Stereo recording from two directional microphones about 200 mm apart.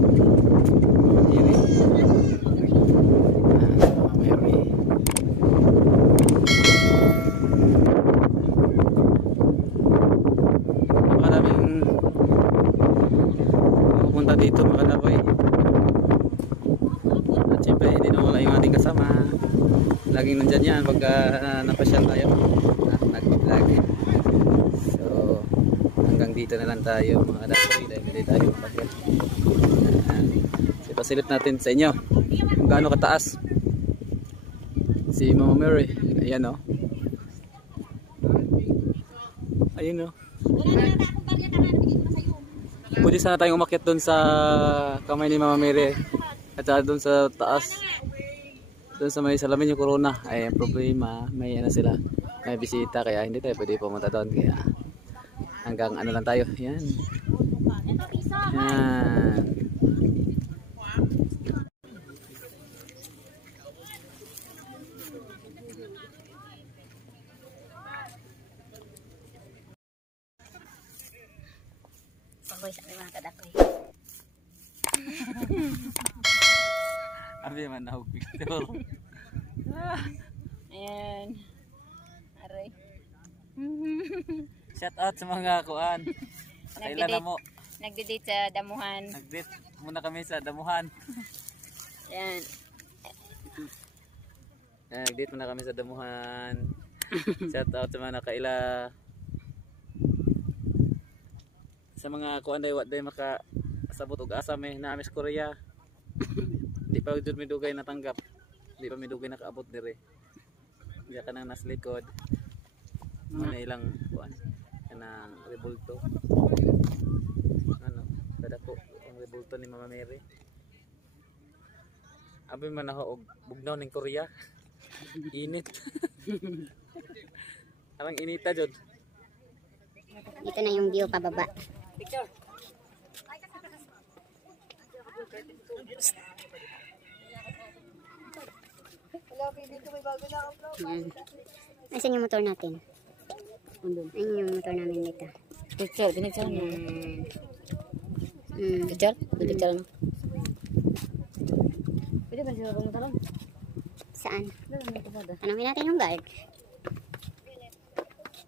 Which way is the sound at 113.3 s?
5° right (ahead or behind).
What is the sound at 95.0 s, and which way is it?
Speech, 15° left (ahead or behind).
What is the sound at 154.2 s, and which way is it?
Speech, 10° right (ahead or behind).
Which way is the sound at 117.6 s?
15° left (ahead or behind).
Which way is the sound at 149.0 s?
30° right (ahead or behind).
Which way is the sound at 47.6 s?
25° right (ahead or behind).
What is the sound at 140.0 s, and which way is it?
Speech, 15° left (ahead or behind).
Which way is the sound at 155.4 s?
25° right (ahead or behind).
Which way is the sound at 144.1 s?
5° right (ahead or behind).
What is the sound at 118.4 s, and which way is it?
Speech, 15° left (ahead or behind).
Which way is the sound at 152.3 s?
45° left (ahead or behind).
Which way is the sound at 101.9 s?
35° left (ahead or behind).